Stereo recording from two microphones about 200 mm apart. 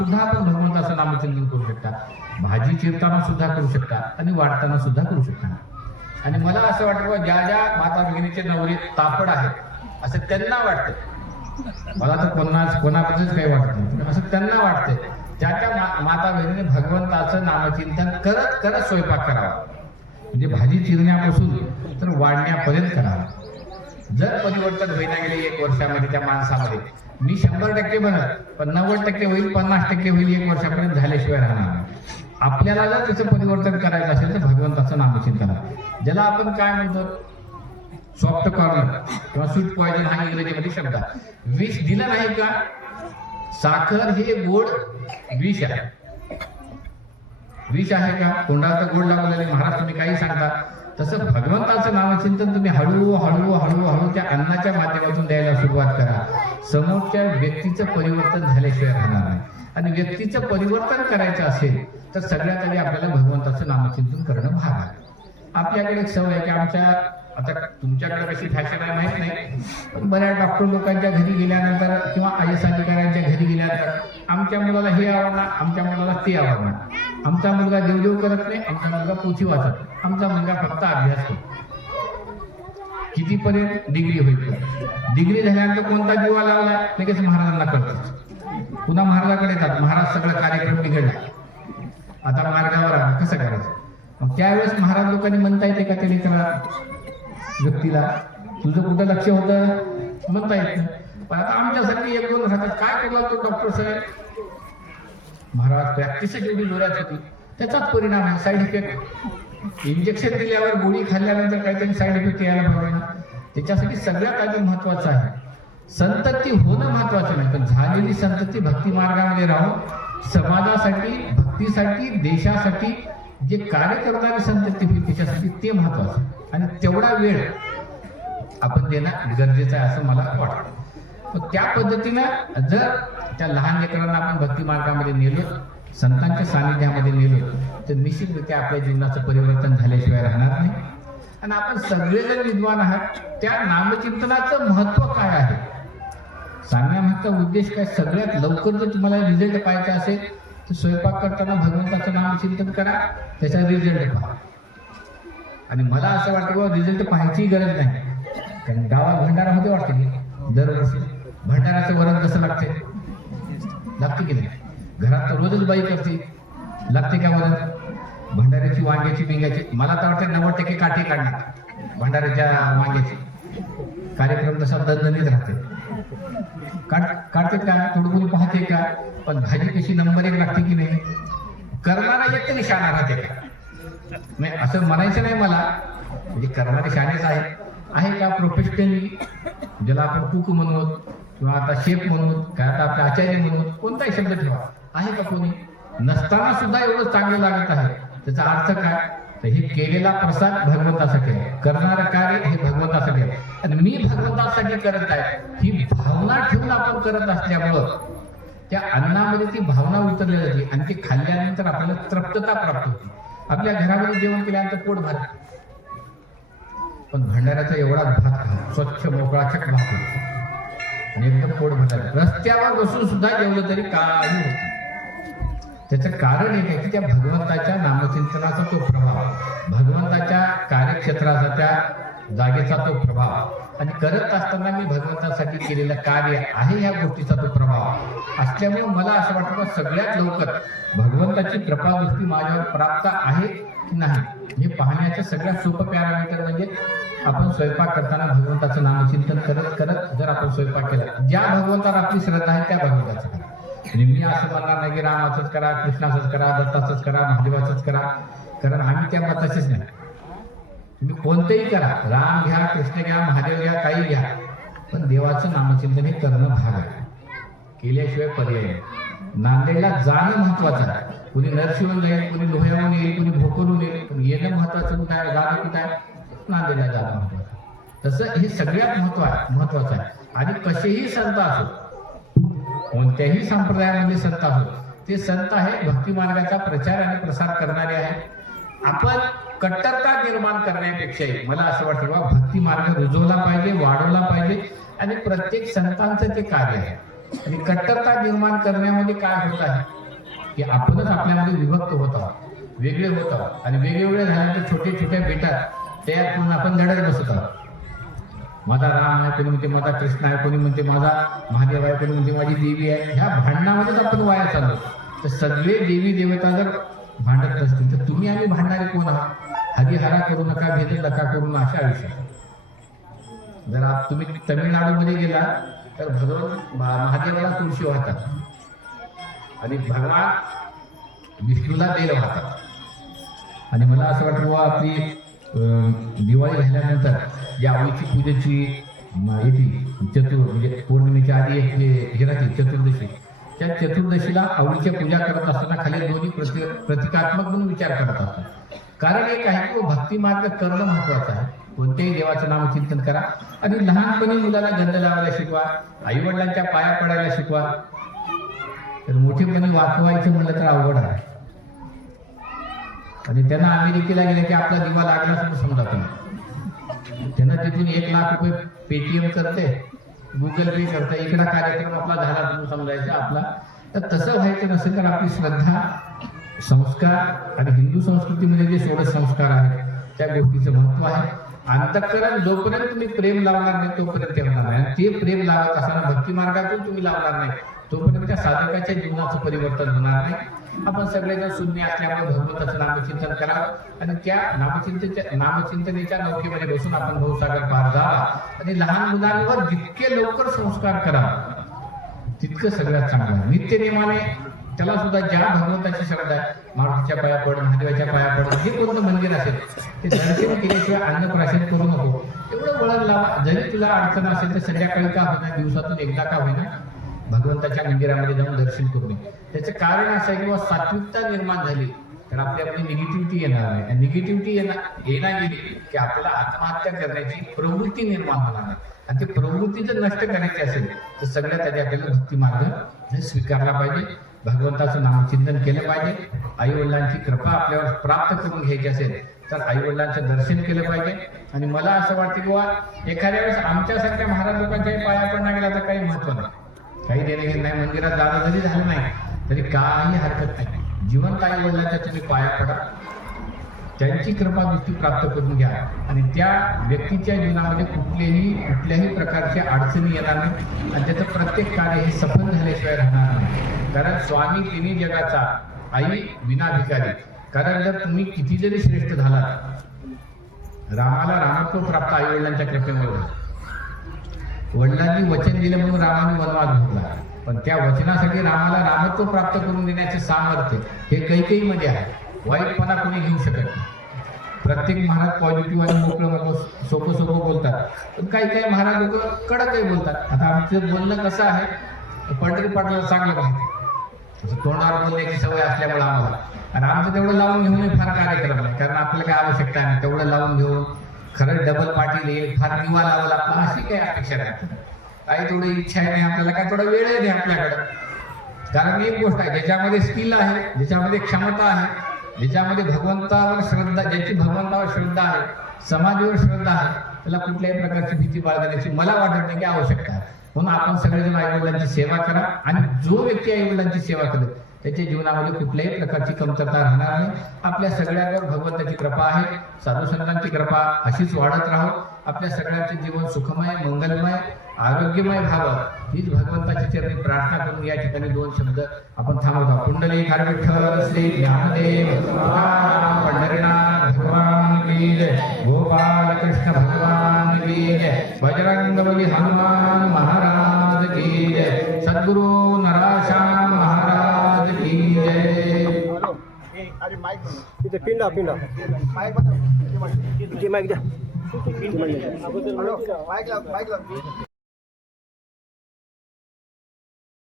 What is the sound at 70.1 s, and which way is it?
A man's voice, 60° left (ahead or behind).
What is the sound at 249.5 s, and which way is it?
A man's voice, 60° left (ahead or behind).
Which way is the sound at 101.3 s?
60° left (ahead or behind).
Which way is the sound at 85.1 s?
60° left (ahead or behind).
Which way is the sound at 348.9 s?
55° left (ahead or behind).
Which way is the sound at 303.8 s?
55° left (ahead or behind).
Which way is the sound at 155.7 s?
60° left (ahead or behind).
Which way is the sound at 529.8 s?
60° left (ahead or behind).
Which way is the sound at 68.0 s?
60° left (ahead or behind).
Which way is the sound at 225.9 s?
60° left (ahead or behind).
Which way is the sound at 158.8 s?
60° left (ahead or behind).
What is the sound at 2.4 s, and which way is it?
A man's voice, 60° left (ahead or behind).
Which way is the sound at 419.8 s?
60° left (ahead or behind).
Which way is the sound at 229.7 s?
60° left (ahead or behind).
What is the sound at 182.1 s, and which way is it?
A man's voice, 60° left (ahead or behind).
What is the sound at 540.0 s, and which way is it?
A man's voice, 60° left (ahead or behind).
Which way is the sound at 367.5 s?
60° left (ahead or behind).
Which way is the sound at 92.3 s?
60° left (ahead or behind).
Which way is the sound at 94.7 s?
60° left (ahead or behind).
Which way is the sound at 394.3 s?
60° left (ahead or behind).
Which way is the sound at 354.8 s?
60° left (ahead or behind).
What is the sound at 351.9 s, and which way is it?
A man's voice, 55° left (ahead or behind).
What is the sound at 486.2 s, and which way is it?
A man's voice, 60° left (ahead or behind).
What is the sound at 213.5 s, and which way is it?
A man's voice, 60° left (ahead or behind).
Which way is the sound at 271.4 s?
60° left (ahead or behind).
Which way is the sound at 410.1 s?
35° left (ahead or behind).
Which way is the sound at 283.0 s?
60° left (ahead or behind).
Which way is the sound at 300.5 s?
55° left (ahead or behind).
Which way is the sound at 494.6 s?
60° left (ahead or behind).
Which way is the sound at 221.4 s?
55° left (ahead or behind).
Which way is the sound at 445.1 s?
60° left (ahead or behind).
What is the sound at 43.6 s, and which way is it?
A man's voice, 60° left (ahead or behind).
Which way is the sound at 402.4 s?
60° left (ahead or behind).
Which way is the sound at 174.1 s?
60° left (ahead or behind).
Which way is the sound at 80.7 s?
60° left (ahead or behind).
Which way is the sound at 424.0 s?
60° left (ahead or behind).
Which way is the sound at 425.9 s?
60° left (ahead or behind).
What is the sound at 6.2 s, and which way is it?
A man's voice, 60° left (ahead or behind).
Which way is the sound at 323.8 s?
60° left (ahead or behind).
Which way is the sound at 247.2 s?
60° left (ahead or behind).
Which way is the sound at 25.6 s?
60° left (ahead or behind).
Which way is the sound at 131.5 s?
60° left (ahead or behind).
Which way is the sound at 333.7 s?
55° left (ahead or behind).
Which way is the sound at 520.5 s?
60° left (ahead or behind).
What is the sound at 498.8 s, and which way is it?
A man's voice, 60° left (ahead or behind).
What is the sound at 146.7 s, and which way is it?
A man's voice, 60° left (ahead or behind).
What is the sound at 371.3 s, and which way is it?
A man's voice, 60° left (ahead or behind).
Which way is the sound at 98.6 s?
60° left (ahead or behind).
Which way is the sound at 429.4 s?
60° left (ahead or behind).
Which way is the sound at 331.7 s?
60° left (ahead or behind).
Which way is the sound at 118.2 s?
60° left (ahead or behind).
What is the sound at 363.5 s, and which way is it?
A man's voice, 60° left (ahead or behind).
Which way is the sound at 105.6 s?
60° left (ahead or behind).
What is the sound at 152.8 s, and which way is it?
A man's voice, 60° left (ahead or behind).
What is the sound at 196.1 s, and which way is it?
A man's voice, 60° left (ahead or behind).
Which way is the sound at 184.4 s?
60° left (ahead or behind).